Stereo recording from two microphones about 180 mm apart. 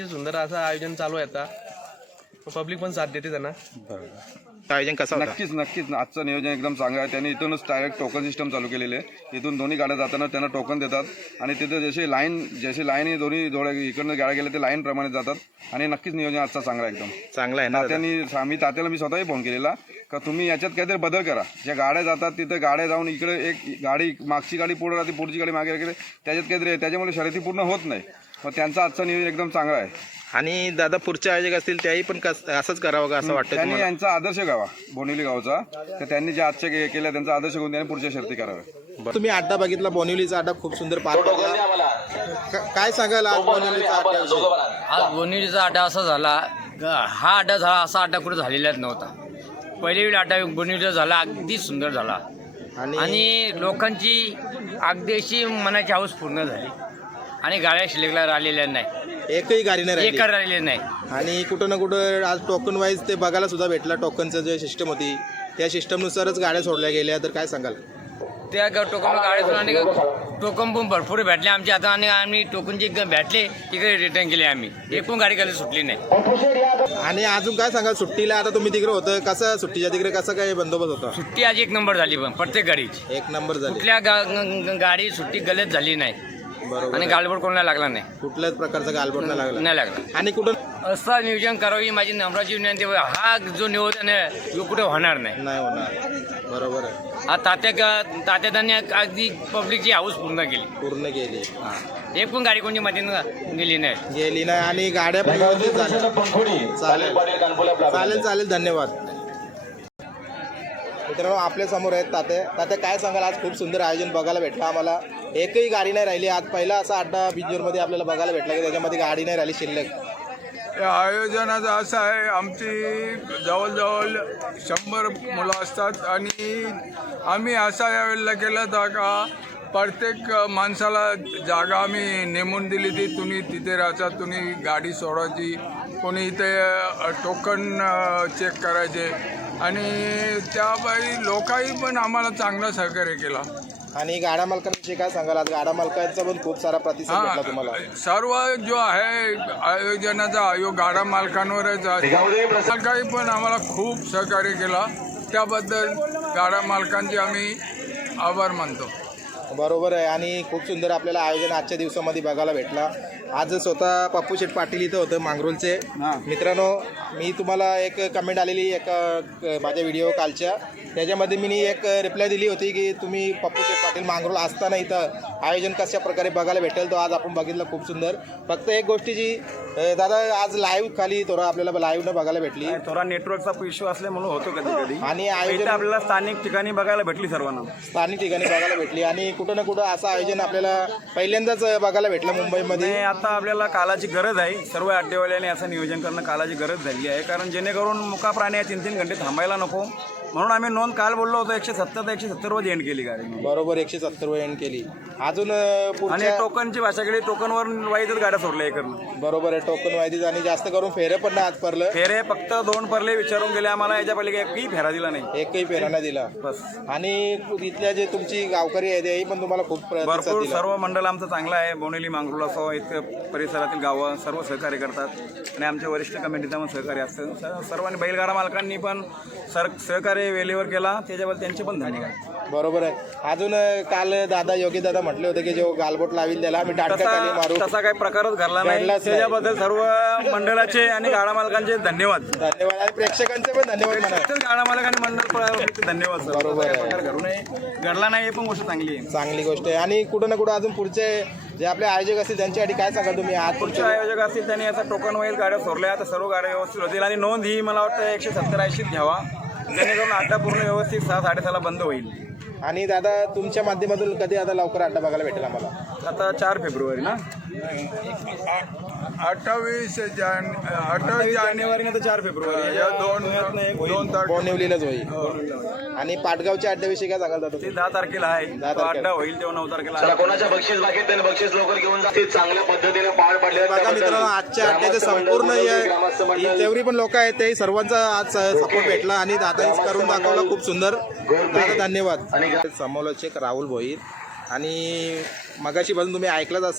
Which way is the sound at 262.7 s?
5° right (ahead or behind).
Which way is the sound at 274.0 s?
15° right (ahead or behind).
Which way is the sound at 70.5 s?
Centre (ahead or behind).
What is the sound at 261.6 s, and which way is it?
A man's voice, 15° left (ahead or behind).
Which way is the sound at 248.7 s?
Centre (ahead or behind).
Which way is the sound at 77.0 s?
Centre (ahead or behind).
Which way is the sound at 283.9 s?
45° right (ahead or behind).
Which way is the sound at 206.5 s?
20° left (ahead or behind).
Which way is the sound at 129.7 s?
25° left (ahead or behind).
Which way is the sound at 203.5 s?
Centre (ahead or behind).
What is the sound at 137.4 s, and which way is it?
Speech, 5° right (ahead or behind).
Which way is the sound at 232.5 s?
Centre (ahead or behind).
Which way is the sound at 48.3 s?
20° left (ahead or behind).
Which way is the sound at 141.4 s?
5° left (ahead or behind).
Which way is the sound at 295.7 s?
5° right (ahead or behind).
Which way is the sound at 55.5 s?
Centre (ahead or behind).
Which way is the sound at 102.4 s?
20° left (ahead or behind).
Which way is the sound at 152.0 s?
55° right (ahead or behind).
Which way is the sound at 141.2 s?
15° left (ahead or behind).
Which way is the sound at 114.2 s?
Centre (ahead or behind).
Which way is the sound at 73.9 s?
25° left (ahead or behind).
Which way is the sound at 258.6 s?
20° left (ahead or behind).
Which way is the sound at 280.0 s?
55° right (ahead or behind).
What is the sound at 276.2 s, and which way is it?
Speech, centre (ahead or behind).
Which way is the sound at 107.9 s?
Centre (ahead or behind).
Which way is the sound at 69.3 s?
25° left (ahead or behind).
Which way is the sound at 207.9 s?
15° left (ahead or behind).